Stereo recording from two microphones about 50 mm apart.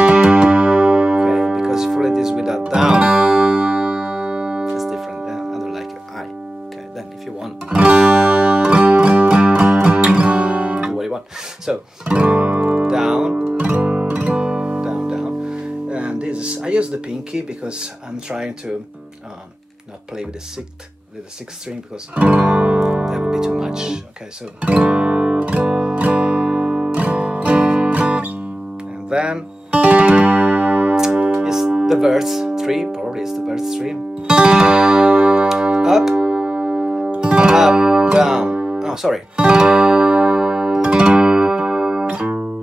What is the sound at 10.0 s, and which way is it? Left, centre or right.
Guitar, right.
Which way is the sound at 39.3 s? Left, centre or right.
Right.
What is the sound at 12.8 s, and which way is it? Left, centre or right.
Music, centre.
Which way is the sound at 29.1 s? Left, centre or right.
Centre.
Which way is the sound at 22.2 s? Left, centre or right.
Right.